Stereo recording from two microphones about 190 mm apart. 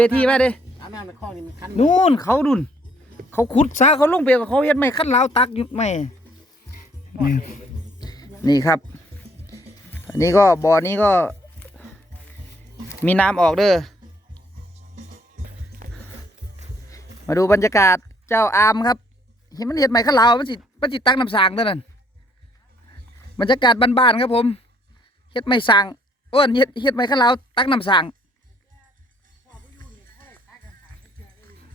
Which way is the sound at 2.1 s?
15° left (ahead or behind).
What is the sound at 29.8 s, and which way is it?
Music, 45° right (ahead or behind).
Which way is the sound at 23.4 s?
25° left (ahead or behind).